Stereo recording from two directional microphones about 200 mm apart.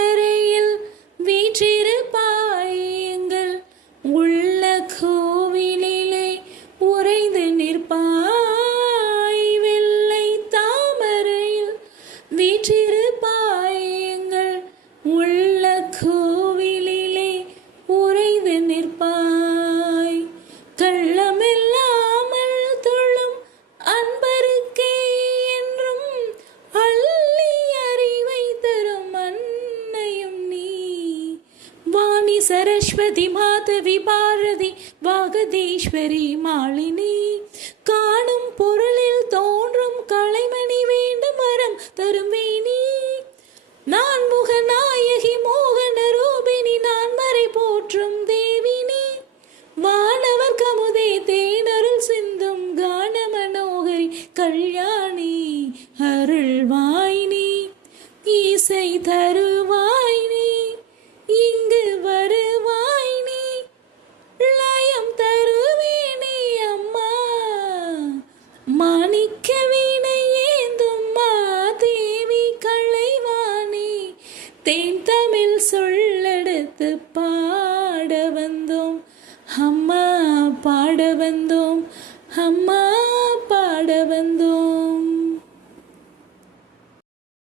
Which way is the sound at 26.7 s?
45° right (ahead or behind).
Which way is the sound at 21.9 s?
45° right (ahead or behind).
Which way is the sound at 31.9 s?
45° right (ahead or behind).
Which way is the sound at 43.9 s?
45° right (ahead or behind).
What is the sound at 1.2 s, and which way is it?
Music, 45° right (ahead or behind).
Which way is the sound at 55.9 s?
45° right (ahead or behind).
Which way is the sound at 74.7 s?
45° right (ahead or behind).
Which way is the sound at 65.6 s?
45° right (ahead or behind).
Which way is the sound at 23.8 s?
45° right (ahead or behind).